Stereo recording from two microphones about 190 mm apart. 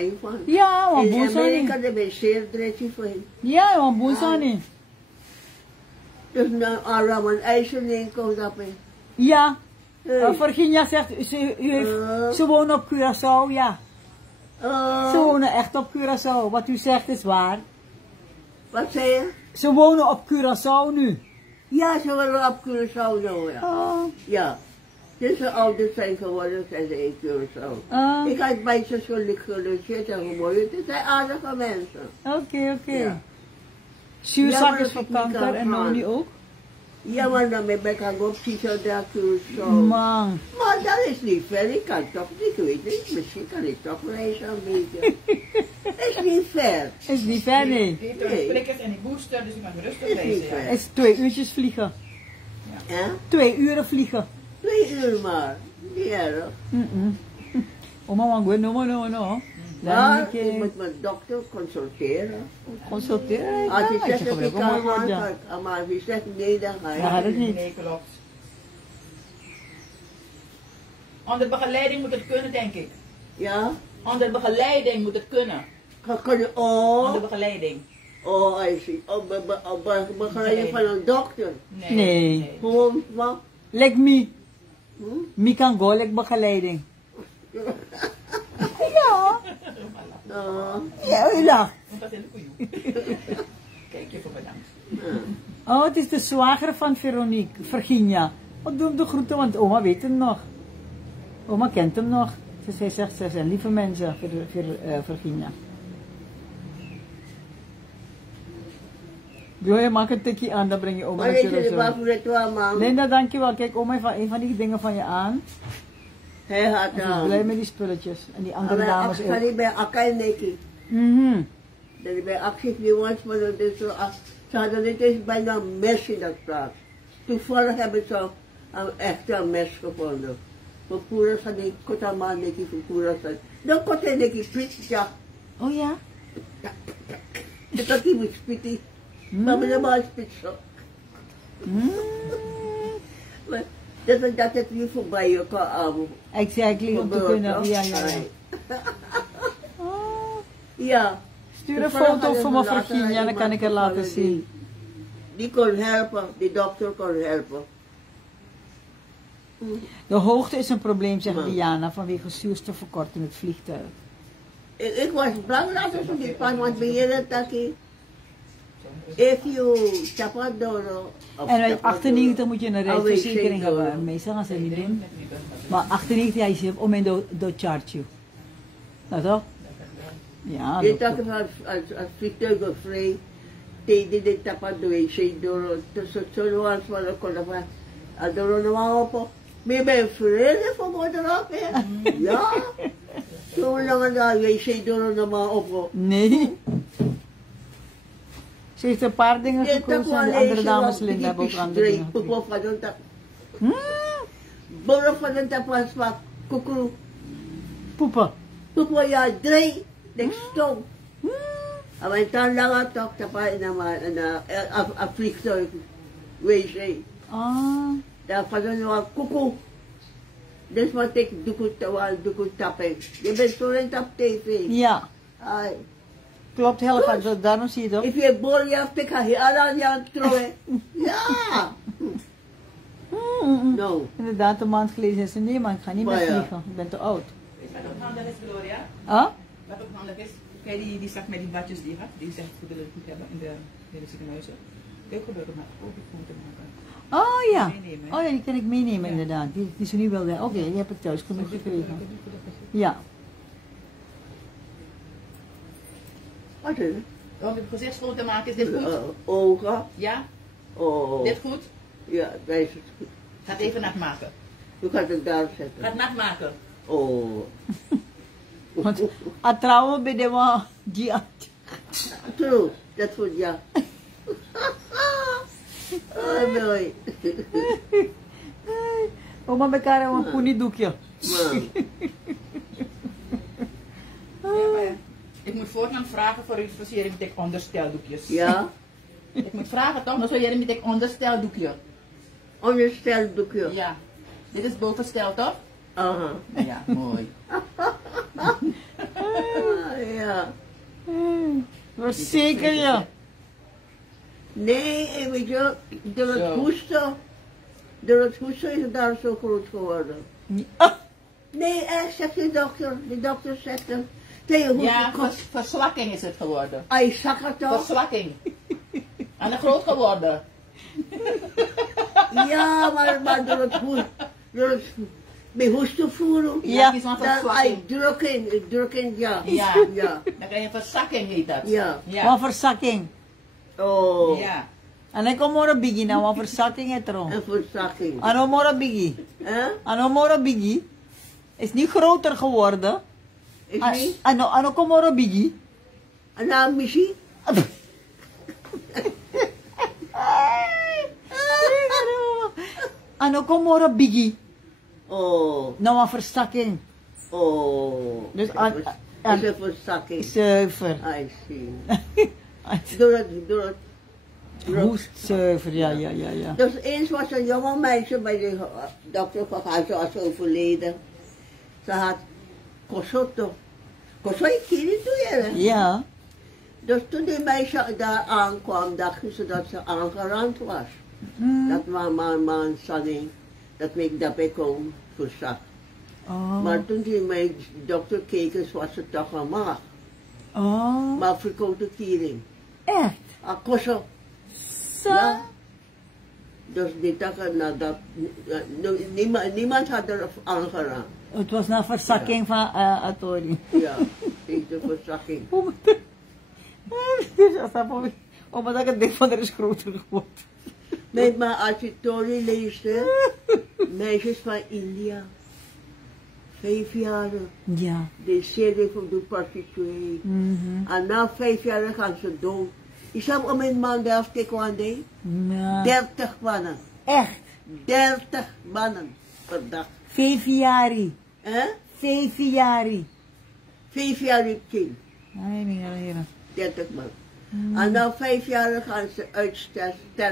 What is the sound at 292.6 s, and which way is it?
A man's voice, centre (ahead or behind).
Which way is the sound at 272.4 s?
5° left (ahead or behind).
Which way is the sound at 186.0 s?
10° left (ahead or behind).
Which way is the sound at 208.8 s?
10° left (ahead or behind).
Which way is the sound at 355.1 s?
Centre (ahead or behind).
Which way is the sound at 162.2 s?
Centre (ahead or behind).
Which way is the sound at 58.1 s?
5° left (ahead or behind).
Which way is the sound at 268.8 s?
Centre (ahead or behind).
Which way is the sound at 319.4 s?
35° left (ahead or behind).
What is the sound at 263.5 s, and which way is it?
Speech, 50° left (ahead or behind).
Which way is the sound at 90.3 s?
10° left (ahead or behind).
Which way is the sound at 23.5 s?
10° left (ahead or behind).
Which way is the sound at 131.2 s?
10° left (ahead or behind).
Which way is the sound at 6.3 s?
5° left (ahead or behind).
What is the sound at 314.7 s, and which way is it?
Speech, 35° left (ahead or behind).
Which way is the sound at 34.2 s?
10° left (ahead or behind).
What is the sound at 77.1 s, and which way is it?
Speech, 35° right (ahead or behind).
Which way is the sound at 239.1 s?
Centre (ahead or behind).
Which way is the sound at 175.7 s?
Centre (ahead or behind).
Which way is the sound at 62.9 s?
5° left (ahead or behind).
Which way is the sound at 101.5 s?
10° left (ahead or behind).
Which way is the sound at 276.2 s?
5° left (ahead or behind).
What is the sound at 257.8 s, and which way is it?
Speech, 50° left (ahead or behind).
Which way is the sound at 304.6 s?
5° left (ahead or behind).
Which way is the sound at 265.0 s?
5° left (ahead or behind).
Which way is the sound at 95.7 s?
10° left (ahead or behind).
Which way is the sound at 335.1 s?
Centre (ahead or behind).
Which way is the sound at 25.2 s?
10° left (ahead or behind).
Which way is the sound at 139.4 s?
5° left (ahead or behind).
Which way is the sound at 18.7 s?
10° left (ahead or behind).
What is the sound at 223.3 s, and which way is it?
Speech, 10° left (ahead or behind).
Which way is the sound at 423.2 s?
Centre (ahead or behind).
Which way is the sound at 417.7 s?
10° left (ahead or behind).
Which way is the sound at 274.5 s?
5° left (ahead or behind).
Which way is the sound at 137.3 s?
5° left (ahead or behind).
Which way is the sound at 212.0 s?
Centre (ahead or behind).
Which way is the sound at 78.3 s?
Centre (ahead or behind).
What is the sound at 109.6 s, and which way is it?
Speech, 10° left (ahead or behind).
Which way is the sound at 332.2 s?
Centre (ahead or behind).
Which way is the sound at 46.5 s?
10° left (ahead or behind).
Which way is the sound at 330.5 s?
35° left (ahead or behind).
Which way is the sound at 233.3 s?
10° right (ahead or behind).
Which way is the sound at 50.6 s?
10° left (ahead or behind).